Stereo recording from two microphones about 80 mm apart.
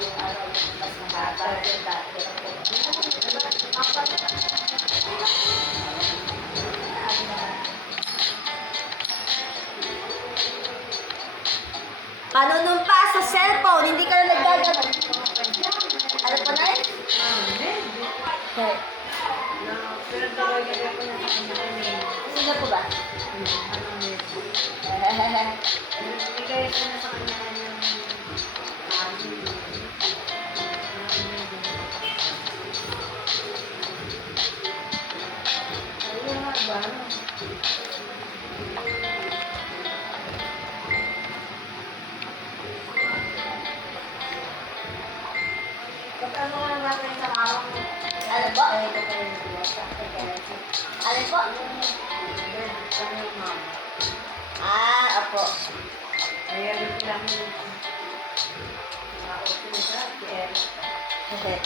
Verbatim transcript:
araw mas mahaba yung dati ako. Panunumpa sa cellphone, hindi ka na nagdagano. Ano pa na yun? Okay. Sino po ba? Bigay ko na sa kanya yung ayun nga ba? Ba't ano nga natin sa araw? Ano po? Ano po? Ah, opo. Ayan lang yung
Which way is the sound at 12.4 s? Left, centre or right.
Right.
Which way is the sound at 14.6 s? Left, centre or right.
Left.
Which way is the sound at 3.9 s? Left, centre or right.
Left.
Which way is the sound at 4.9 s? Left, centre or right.
Centre.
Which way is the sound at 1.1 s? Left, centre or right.
Right.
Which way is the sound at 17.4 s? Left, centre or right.
Left.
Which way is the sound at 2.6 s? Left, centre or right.
Right.